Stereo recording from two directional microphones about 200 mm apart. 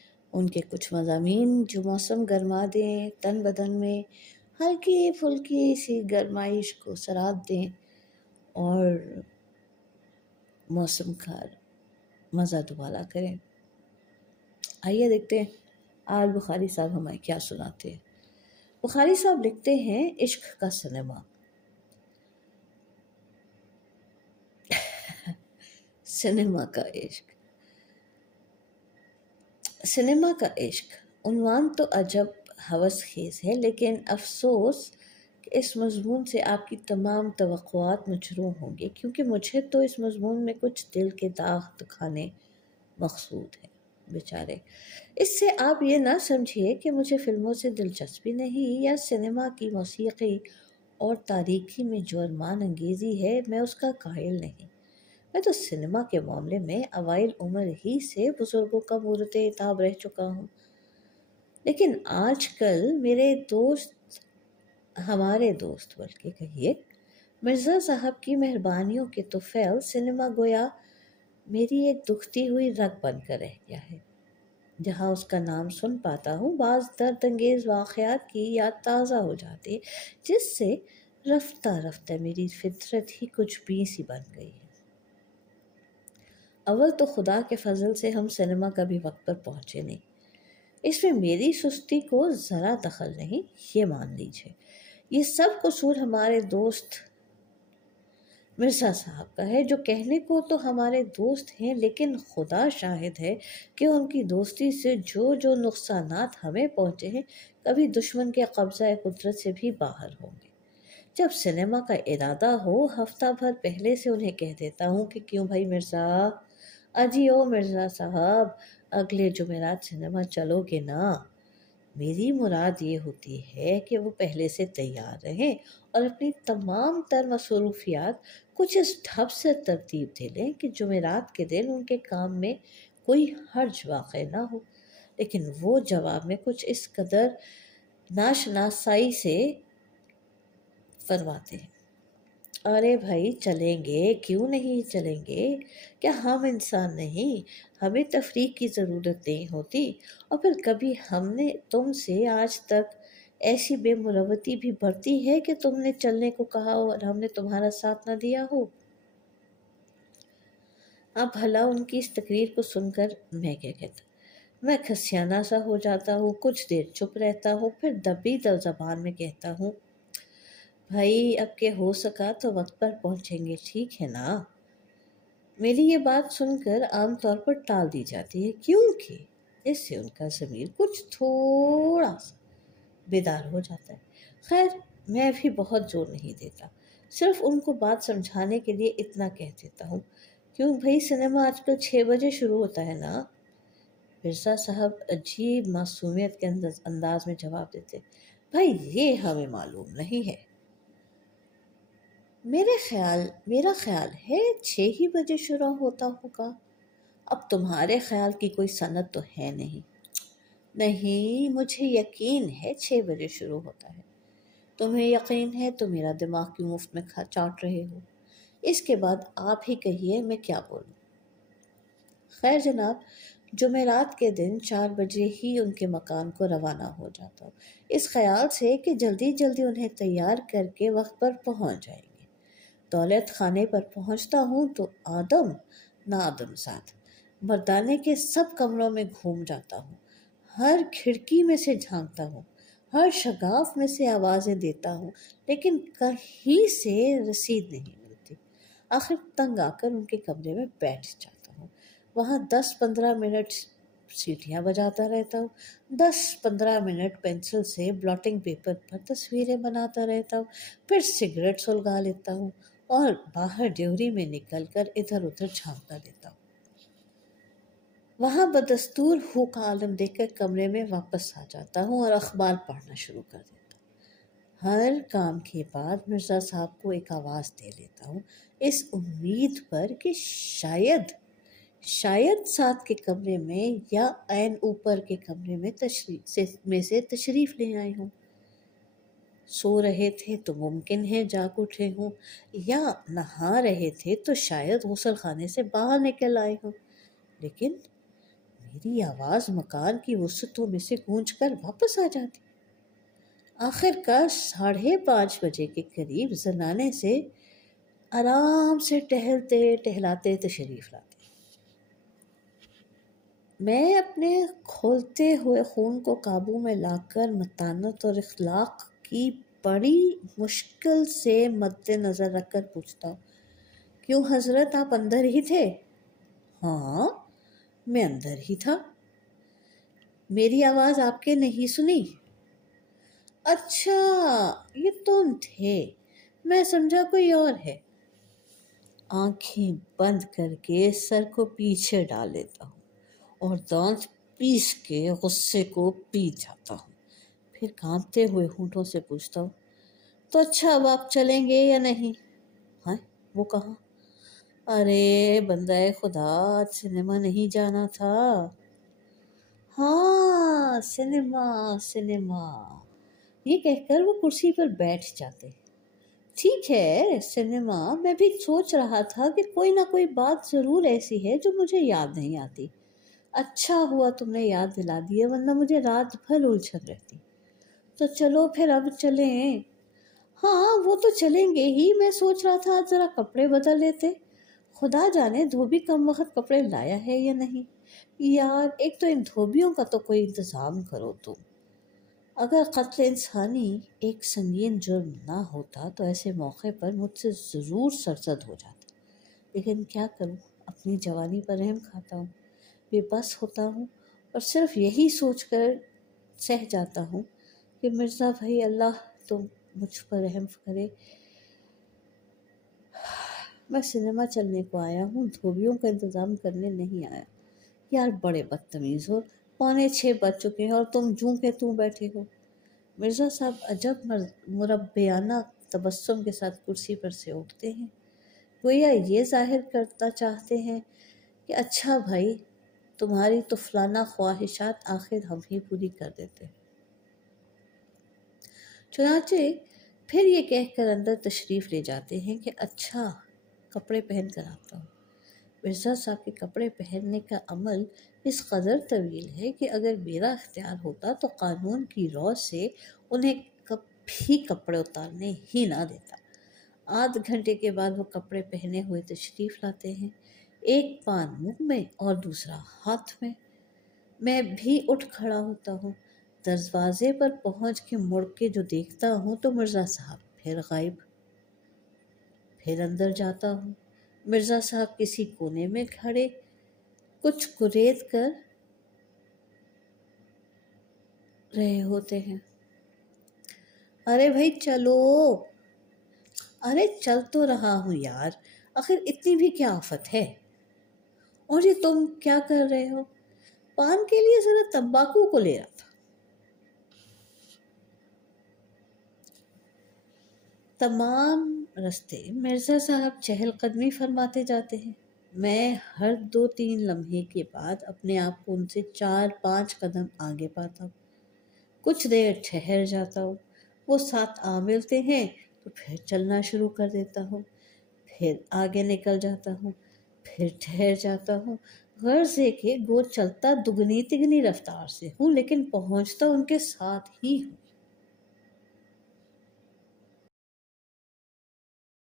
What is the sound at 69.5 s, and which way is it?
Speech, 45° left (ahead or behind).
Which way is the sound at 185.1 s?
50° left (ahead or behind).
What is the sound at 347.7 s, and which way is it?
A woman's voice, 50° left (ahead or behind).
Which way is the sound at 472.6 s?
45° left (ahead or behind).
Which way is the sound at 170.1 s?
45° left (ahead or behind).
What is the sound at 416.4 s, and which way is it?
Speech, 50° left (ahead or behind).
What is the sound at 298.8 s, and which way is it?
A woman's voice, 45° left (ahead or behind).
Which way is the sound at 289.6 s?
50° left (ahead or behind).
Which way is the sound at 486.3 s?
45° left (ahead or behind).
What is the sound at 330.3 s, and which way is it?
A woman's voice, 50° left (ahead or behind).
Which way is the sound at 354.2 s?
55° left (ahead or behind).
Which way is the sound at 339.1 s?
50° left (ahead or behind).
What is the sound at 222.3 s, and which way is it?
A woman's voice, 45° left (ahead or behind).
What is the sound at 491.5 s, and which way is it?
A woman's voice, 50° left (ahead or behind).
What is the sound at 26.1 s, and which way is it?
A woman's voice, 45° left (ahead or behind).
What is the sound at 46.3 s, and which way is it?
Speech, 45° left (ahead or behind).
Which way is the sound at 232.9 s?
45° left (ahead or behind).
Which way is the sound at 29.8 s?
45° left (ahead or behind).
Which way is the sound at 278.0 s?
45° left (ahead or behind).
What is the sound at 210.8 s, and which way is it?
A woman's voice, 45° left (ahead or behind).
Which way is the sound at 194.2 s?
50° left (ahead or behind).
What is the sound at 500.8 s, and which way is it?
A woman's voice, 50° left (ahead or behind).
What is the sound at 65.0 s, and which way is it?
Speech, 45° left (ahead or behind).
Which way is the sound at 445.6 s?
50° left (ahead or behind).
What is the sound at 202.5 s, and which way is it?
Speech, 45° left (ahead or behind).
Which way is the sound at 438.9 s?
45° left (ahead or behind).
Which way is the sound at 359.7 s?
45° left (ahead or behind).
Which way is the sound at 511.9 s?
50° left (ahead or behind).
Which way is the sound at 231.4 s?
45° left (ahead or behind).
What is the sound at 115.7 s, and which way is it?
Speech, 45° left (ahead or behind).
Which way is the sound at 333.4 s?
45° left (ahead or behind).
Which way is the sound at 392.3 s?
45° left (ahead or behind).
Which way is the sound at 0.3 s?
50° left (ahead or behind).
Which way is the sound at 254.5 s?
45° left (ahead or behind).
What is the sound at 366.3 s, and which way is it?
A woman's voice, 45° left (ahead or behind).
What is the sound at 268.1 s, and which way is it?
Speech, 45° left (ahead or behind).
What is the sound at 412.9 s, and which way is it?
A woman's voice, 45° left (ahead or behind).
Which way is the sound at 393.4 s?
45° left (ahead or behind).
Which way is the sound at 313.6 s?
50° left (ahead or behind).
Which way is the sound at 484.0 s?
45° left (ahead or behind).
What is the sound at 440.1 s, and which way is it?
A woman's voice, 50° left (ahead or behind).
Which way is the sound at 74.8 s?
45° left (ahead or behind).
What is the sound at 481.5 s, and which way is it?
A woman's voice, 50° left (ahead or behind).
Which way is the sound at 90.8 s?
45° left (ahead or behind).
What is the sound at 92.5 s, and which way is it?
A woman's voice, 45° left (ahead or behind).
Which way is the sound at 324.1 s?
45° left (ahead or behind).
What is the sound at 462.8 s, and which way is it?
A woman's voice, 50° left (ahead or behind).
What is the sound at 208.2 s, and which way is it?
A woman's voice, 50° left (ahead or behind).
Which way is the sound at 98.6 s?
45° left (ahead or behind).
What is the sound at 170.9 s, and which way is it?
Speech, 50° left (ahead or behind).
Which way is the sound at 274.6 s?
45° left (ahead or behind).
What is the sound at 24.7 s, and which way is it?
Cough, 45° left (ahead or behind).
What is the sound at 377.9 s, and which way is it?
Speech, 45° left (ahead or behind).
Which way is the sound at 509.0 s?
50° left (ahead or behind).